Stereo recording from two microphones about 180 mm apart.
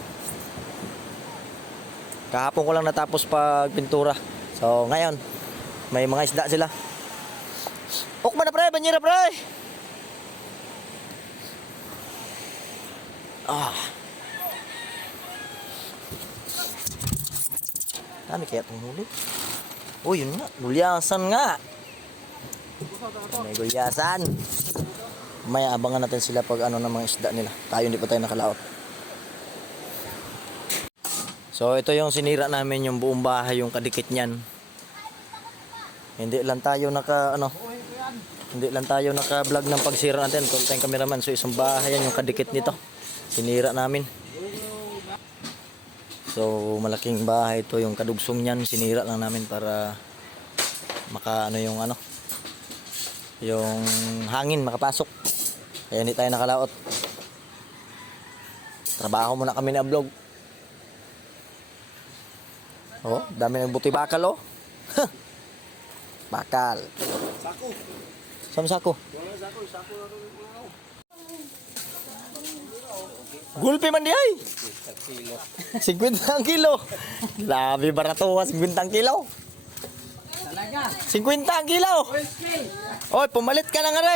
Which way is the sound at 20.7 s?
Centre (ahead or behind).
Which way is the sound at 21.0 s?
Centre (ahead or behind).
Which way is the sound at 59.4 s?
25° right (ahead or behind).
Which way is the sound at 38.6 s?
10° right (ahead or behind).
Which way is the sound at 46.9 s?
15° right (ahead or behind).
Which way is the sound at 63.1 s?
20° right (ahead or behind).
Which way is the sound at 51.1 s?
Centre (ahead or behind).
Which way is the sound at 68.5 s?
40° right (ahead or behind).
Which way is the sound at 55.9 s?
15° right (ahead or behind).